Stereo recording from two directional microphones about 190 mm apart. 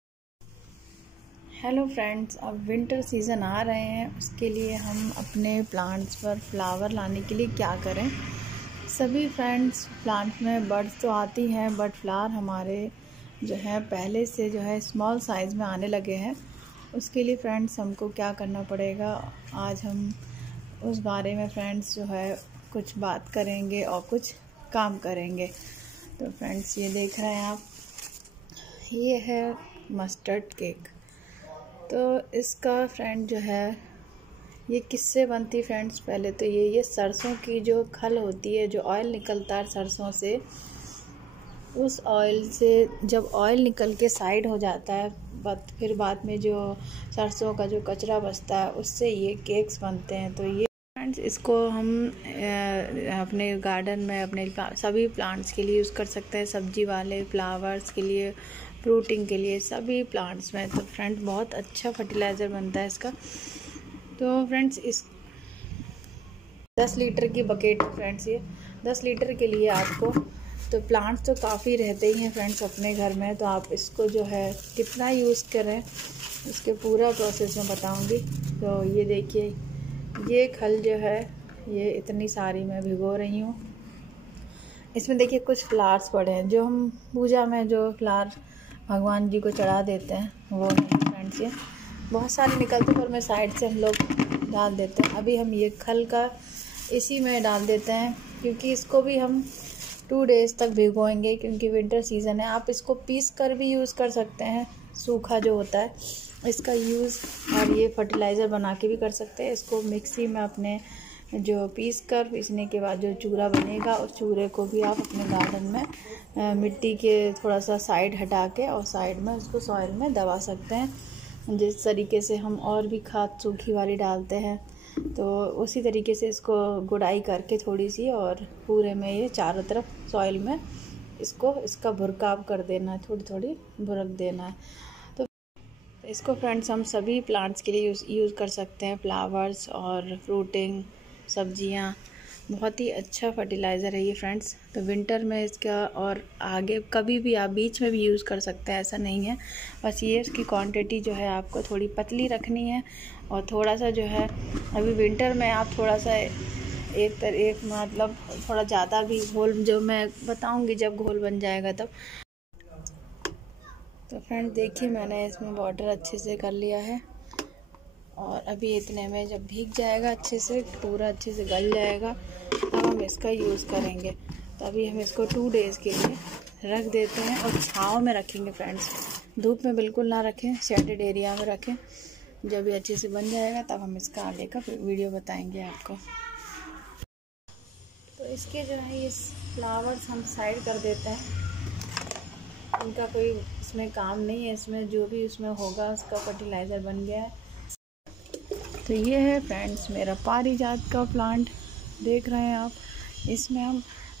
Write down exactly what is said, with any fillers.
Hello friends, अब winter season आ रहे हैं, उसके लिए हम अपने प्लांट्स पर फ्लावर लाने के लिए क्या करें। सभी फ्रेंड्स, प्लांट्स में बर्ड्स तो आती हैं, बट फ्लावर हमारे जो है पहले से जो है स्मॉल साइज़ में आने लगे हैं। उसके लिए फ्रेंड्स हमको क्या करना पड़ेगा, आज हम उस बारे में फ्रेंड्स जो है कुछ बात करेंगे और कुछ काम करेंगे। तो फ्रेंड्स, ये देख रहे हैं आप, ये है मस्टर्ड केक। तो इसका फ्रेंड जो है ये किससे बनती फ्रेंड्स, पहले तो ये ये सरसों की जो खल होती है, जो ऑयल निकलता है सरसों से, उस ऑयल से जब ऑयल निकल के साइड हो जाता है, बट फिर बाद में जो सरसों का जो कचरा बचता है उससे ये केक्स बनते हैं। तो ये फ्रेंड्स, इसको हम अपने गार्डन में अपने सभी प्लांट्स के लिए यूज़ कर सकते हैं, सब्जी वाले, फ्लावर्स के लिए, फ्रूटिंग के लिए, सभी प्लांट्स में। तो फ्रेंड्स, बहुत अच्छा फर्टिलाइज़र बनता है इसका। तो फ्रेंड्स, इस दस लीटर की बकेट फ्रेंड्स, ये दस लीटर के लिए आपको, तो प्लांट्स तो काफ़ी रहते ही हैं फ्रेंड्स अपने घर में, तो आप इसको जो है कितना यूज़ करें उसके पूरा प्रोसेस में बताऊंगी। तो ये देखिए, ये खल जो है ये इतनी सारी मैं भिगो रही हूँ। इसमें देखिए कुछ फ्लावर्स पड़े हैं, जो हम पूजा में जो फ्लावर भगवान जी को चढ़ा देते हैं वो है फ्रेंड्स। ये बहुत सारे निकलते पर मैं साइड से हम लोग डाल देते हैं। अभी हम ये खल का इसी में डाल देते हैं, क्योंकि इसको भी हम टू डेज़ तक भिगोएंगे, क्योंकि विंटर सीज़न है। आप इसको पीस कर भी यूज़ कर सकते हैं, सूखा जो होता है इसका यूज़, और ये फर्टिलाइज़र बना के भी कर सकते हैं। इसको मिक्सी में अपने जो पीस कर पीसने के बाद जो चूरा बनेगा, उस चूरे को भी आप अपने गार्डन में आ, मिट्टी के थोड़ा सा साइड हटा के और साइड में उसको सॉइल में दबा सकते हैं। जिस तरीके से हम और भी खाद सूखी वाली डालते हैं, तो उसी तरीके से इसको गुड़ाई करके थोड़ी सी, और पूरे में ये चारों तरफ सॉइल में इसको इसका भुरकाव कर देना है, थोड़ी थोड़ी भुरक देना है। तो इसको फ्रेंड्स हम सभी प्लांट्स के लिए यूज़ यूज़ कर सकते हैं, फ्लावर्स और फ्रूटिंग, सब्जियां। बहुत ही अच्छा फर्टिलाइज़र है ये फ्रेंड्स। तो विंटर में इसका, और आगे कभी भी आप बीच में भी यूज़ कर सकते हैं, ऐसा नहीं है। बस ये इसकी क्वांटिटी जो है आपको थोड़ी पतली रखनी है, और थोड़ा सा जो है अभी विंटर में आप थोड़ा सा एक तर एक मतलब थोड़ा ज़्यादा भी घोल, जो मैं बताऊंगी जब घोल बन जाएगा तब। तो फ्रेंड्स देखिए, मैंने इसमें वाटर अच्छे से कर लिया है, और अभी इतने में जब भीग जाएगा अच्छे से, पूरा अच्छे से गल जाएगा, तब हम इसका यूज़ करेंगे। तो अभी हम इसको टू डेज़ के लिए रख देते हैं, और छाँव में रखेंगे फ्रेंड्स, धूप में बिल्कुल ना रखें, शेडेड एरिया में रखें। जब ये अच्छे से बन जाएगा तब हम इसका आगे का वीडियो बताएंगे आपको। तो इसके जो है ये फ्लावर्स हम साइड कर देते हैं, इनका कोई इसमें काम नहीं है, इसमें जो भी उसमें होगा उसका फर्टिलाइज़र बन गया है। तो ये है फ्रेंड्स मेरा पारिजात का प्लांट, देख रहे हैं आप। इसमें हम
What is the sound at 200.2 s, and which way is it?
Speech, 15° right (ahead or behind).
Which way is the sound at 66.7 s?
15° right (ahead or behind).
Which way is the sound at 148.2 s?
15° left (ahead or behind).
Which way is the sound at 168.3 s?
30° right (ahead or behind).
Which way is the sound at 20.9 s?
5° right (ahead or behind).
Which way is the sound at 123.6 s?
15° right (ahead or behind).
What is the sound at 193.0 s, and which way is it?
Speech, 35° right (ahead or behind).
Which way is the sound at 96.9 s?
25° right (ahead or behind).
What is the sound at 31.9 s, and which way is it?
A woman's voice, 10° right (ahead or behind).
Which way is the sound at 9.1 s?
5° right (ahead or behind).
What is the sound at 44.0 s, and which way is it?
A woman's voice, 15° right (ahead or behind).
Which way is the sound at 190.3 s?
40° right (ahead or behind).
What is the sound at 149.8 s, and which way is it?
A woman's voice, 5° left (ahead or behind).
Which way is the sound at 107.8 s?
10° right (ahead or behind).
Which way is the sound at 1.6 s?
5° right (ahead or behind).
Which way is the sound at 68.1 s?
10° right (ahead or behind).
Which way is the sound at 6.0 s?
5° right (ahead or behind).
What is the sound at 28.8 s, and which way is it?
A woman's voice, 20° right (ahead or behind).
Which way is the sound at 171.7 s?
5° right (ahead or behind).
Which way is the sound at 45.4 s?
5° right (ahead or behind).